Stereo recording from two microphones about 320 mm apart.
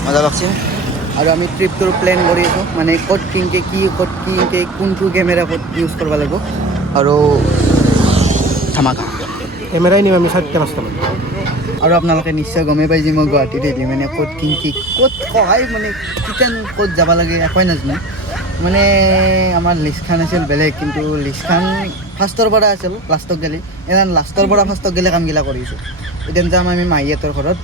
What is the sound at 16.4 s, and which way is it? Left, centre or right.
Speech, right.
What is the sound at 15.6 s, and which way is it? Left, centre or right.
Speech, centre.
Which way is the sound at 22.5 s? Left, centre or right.
Right.